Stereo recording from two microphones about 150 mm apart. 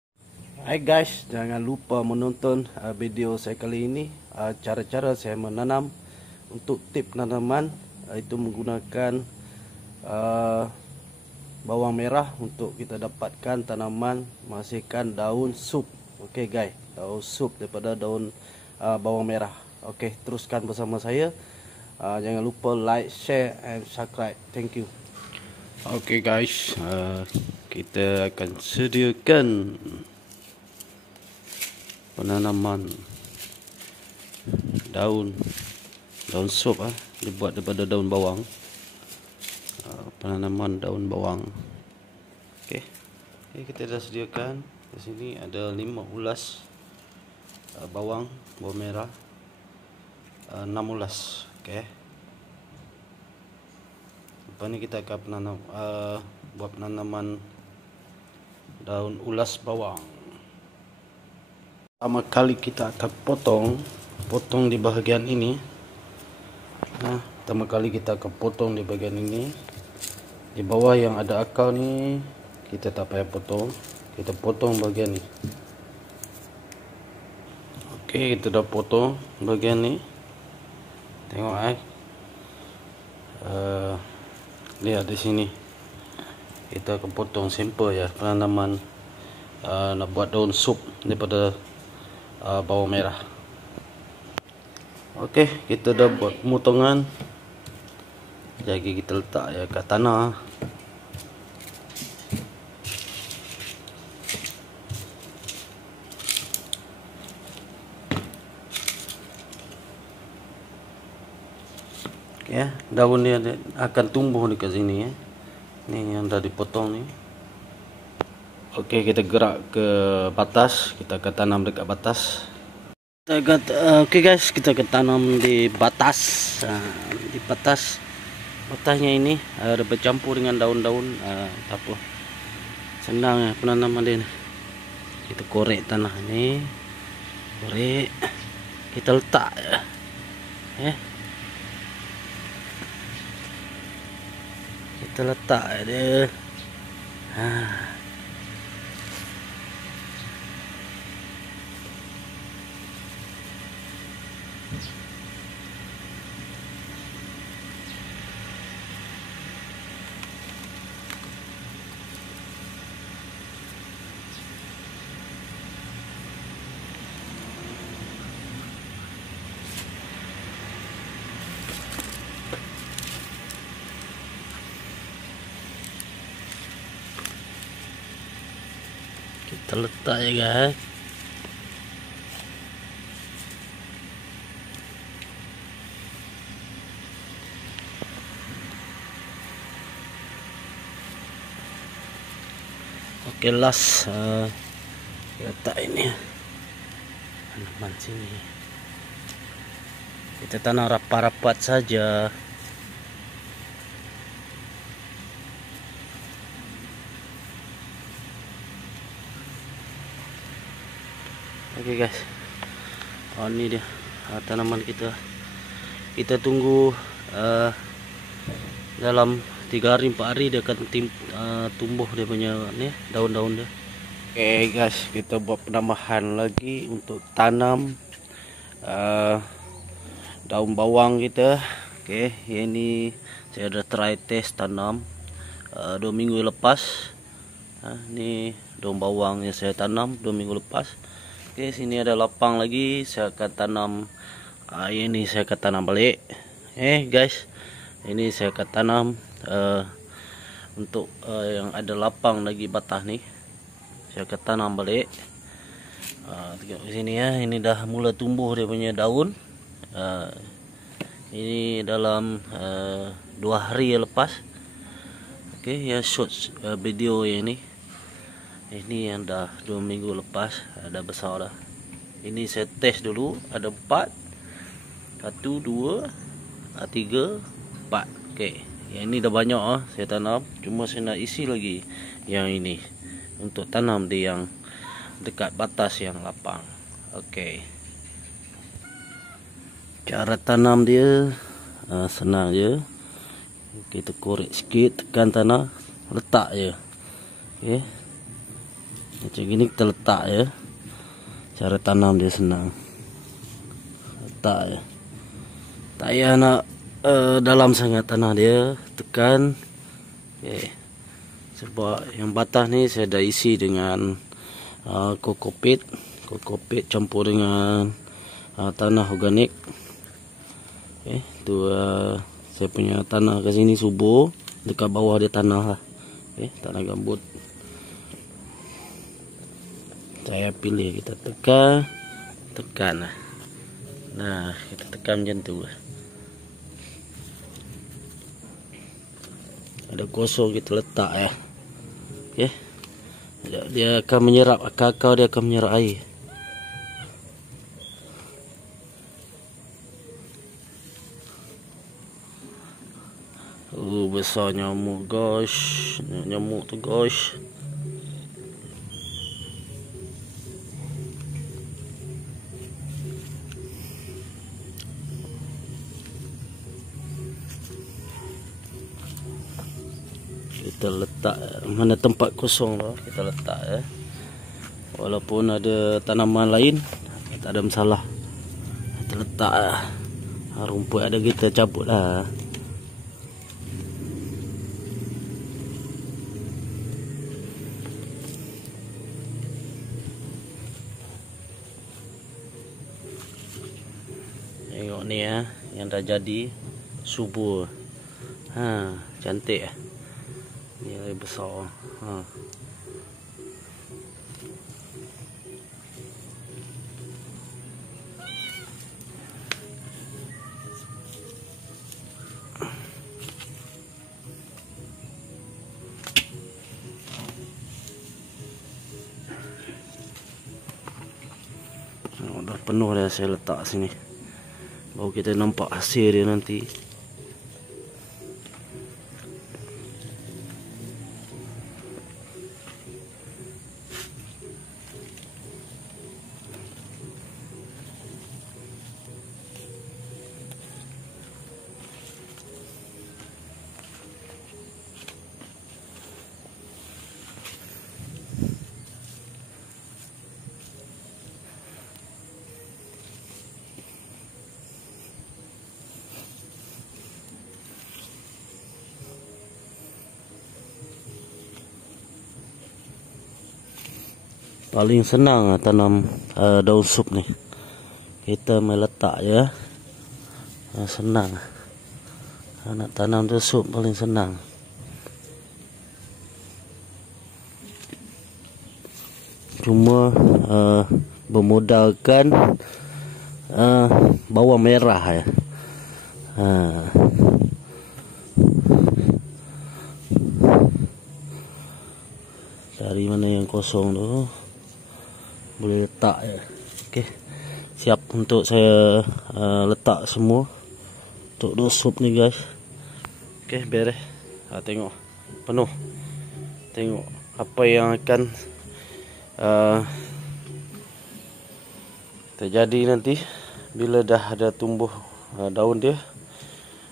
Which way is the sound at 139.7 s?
5° left (ahead or behind).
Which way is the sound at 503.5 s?
10° left (ahead or behind).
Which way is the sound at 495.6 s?
65° left (ahead or behind).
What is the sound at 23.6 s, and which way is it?
Speech, centre (ahead or behind).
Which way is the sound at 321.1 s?
45° left (ahead or behind).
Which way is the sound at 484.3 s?
90° left.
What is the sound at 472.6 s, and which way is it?
Speech, 20° left (ahead or behind).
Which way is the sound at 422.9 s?
15° left (ahead or behind).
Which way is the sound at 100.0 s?
5° right (ahead or behind).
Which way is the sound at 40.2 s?
30° left (ahead or behind).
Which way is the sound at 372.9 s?
5° left (ahead or behind).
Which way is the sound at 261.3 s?
5° left (ahead or behind).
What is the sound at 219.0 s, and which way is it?
Speech, centre (ahead or behind).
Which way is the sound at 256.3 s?
5° right (ahead or behind).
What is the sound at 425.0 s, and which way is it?
Speech, 5° left (ahead or behind).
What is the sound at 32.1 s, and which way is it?
Speech, 15° left (ahead or behind).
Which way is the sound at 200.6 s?
20° right (ahead or behind).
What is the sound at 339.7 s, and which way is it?
A man's voice, 60° left (ahead or behind).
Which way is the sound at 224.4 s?
10° left (ahead or behind).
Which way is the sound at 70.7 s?
Centre (ahead or behind).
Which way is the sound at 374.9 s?
40° left (ahead or behind).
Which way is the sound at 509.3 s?
20° left (ahead or behind).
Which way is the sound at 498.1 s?
30° left (ahead or behind).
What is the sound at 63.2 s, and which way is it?
A man's voice, 5° left (ahead or behind).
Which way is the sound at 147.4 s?
10° left (ahead or behind).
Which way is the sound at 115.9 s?
10° right (ahead or behind).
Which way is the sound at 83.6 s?
10° left (ahead or behind).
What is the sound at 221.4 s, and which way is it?
Speech, 25° right (ahead or behind).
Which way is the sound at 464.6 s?
90° left.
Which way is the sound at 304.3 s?
60° left (ahead or behind).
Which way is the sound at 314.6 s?
50° left (ahead or behind).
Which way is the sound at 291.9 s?
35° left (ahead or behind).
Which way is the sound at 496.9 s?
90° left.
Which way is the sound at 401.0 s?
5° right (ahead or behind).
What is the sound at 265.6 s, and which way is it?
Speech, centre (ahead or behind).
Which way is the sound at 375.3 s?
40° left (ahead or behind).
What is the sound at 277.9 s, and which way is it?
Speech, centre (ahead or behind).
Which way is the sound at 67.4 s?
Centre (ahead or behind).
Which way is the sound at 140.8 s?
5° left (ahead or behind).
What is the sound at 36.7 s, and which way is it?
Speech, 20° left (ahead or behind).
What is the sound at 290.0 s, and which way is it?
Speech, 15° left (ahead or behind).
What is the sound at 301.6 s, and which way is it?
A man's voice, 45° left (ahead or behind).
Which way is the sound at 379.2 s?
40° left (ahead or behind).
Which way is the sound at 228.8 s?
10° left (ahead or behind).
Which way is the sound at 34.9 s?
35° left (ahead or behind).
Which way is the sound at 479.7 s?
50° left (ahead or behind).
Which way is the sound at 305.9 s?
30° left (ahead or behind).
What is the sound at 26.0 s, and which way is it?
Speech, 25° left (ahead or behind).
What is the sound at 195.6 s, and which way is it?
Speech, 15° left (ahead or behind).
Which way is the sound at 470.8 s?
30° left (ahead or behind).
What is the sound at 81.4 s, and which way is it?
Speech, 5° left (ahead or behind).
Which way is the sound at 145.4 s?
15° left (ahead or behind).